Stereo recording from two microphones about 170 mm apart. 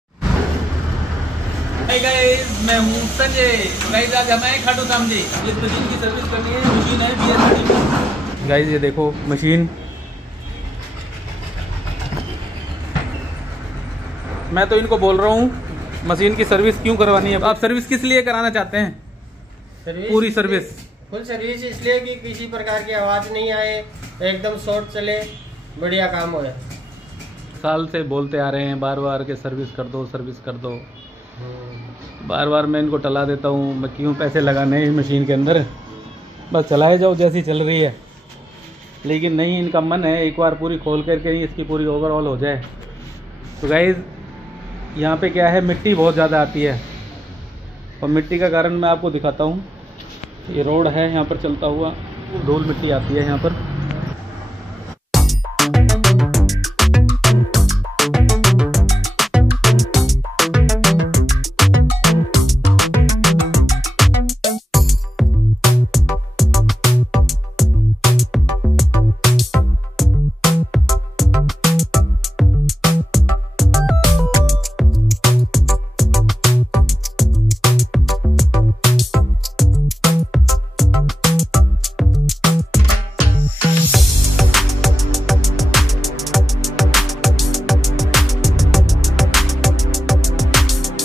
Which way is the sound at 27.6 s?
5° right (ahead or behind).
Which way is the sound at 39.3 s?
20° right (ahead or behind).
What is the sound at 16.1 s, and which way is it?
Speech, 30° right (ahead or behind).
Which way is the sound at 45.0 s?
10° right (ahead or behind).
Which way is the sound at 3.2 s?
10° right (ahead or behind).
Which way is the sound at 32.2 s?
5° right (ahead or behind).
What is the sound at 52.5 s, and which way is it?
A man's voice, 25° right (ahead or behind).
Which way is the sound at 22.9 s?
30° right (ahead or behind).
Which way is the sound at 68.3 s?
Centre (ahead or behind).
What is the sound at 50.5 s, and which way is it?
Speech, 40° right (ahead or behind).